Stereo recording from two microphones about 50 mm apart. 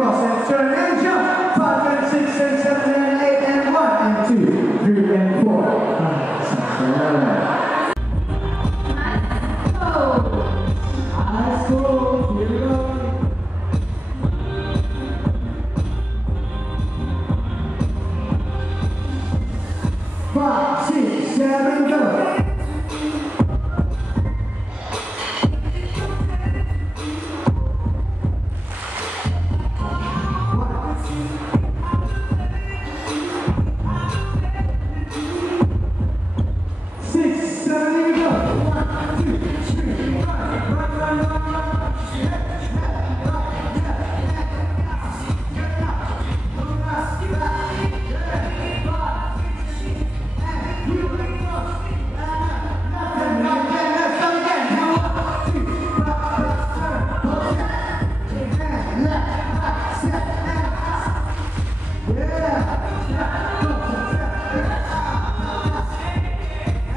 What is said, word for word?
Turn and jump. Five and six and seven and eight and one and two, three and four. Five, six, seven. Let's go. Let's go. Here we go. Five, six, seven, go.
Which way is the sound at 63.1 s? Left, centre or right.
Centre.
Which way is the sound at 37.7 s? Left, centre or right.
Centre.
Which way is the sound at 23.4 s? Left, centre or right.
Centre.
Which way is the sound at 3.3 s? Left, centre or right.
Right.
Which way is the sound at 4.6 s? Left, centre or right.
Right.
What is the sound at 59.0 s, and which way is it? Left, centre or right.
Music, centre.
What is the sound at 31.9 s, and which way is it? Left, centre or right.
Music, right.